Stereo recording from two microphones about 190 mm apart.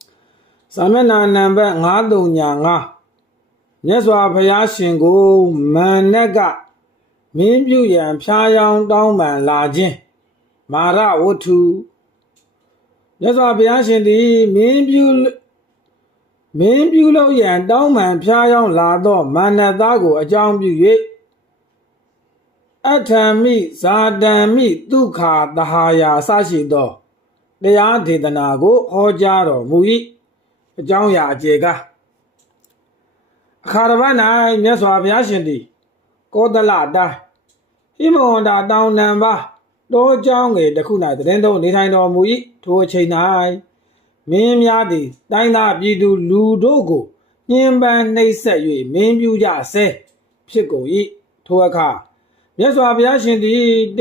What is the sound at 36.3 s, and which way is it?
Speech, 30° left (ahead or behind).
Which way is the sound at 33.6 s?
35° left (ahead or behind).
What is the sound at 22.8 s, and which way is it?
A man's voice, 25° left (ahead or behind).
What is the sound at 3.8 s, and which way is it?
Speech, 30° left (ahead or behind).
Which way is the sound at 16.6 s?
25° left (ahead or behind).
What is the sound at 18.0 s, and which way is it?
Speech, 30° left (ahead or behind).